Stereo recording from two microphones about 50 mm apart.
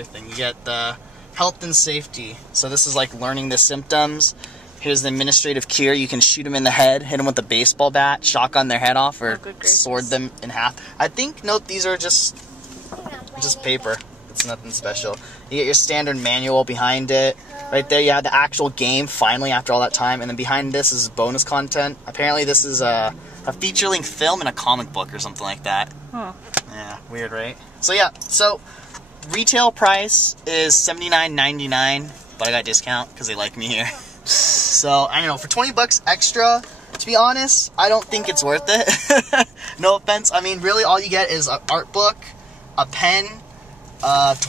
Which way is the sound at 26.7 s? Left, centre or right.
Centre.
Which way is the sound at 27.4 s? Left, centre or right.
Centre.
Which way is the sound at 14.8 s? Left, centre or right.
Left.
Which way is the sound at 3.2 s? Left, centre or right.
Left.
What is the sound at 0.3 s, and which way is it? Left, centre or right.
Speech, centre.